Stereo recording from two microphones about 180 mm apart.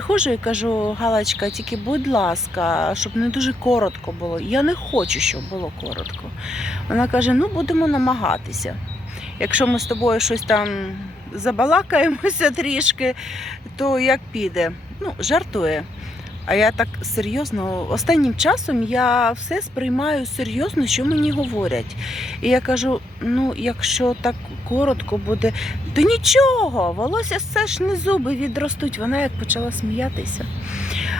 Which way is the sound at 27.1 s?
5° right (ahead or behind).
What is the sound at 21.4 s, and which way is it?
Speech, 15° left (ahead or behind).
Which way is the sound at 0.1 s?
5° right (ahead or behind).